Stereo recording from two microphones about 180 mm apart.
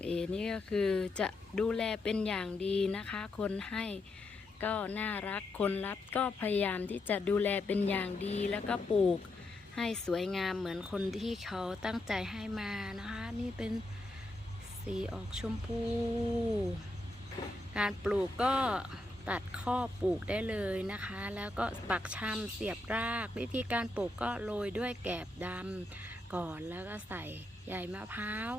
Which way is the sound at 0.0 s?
5° left (ahead or behind).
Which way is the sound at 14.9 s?
5° right (ahead or behind).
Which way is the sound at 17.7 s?
5° right (ahead or behind).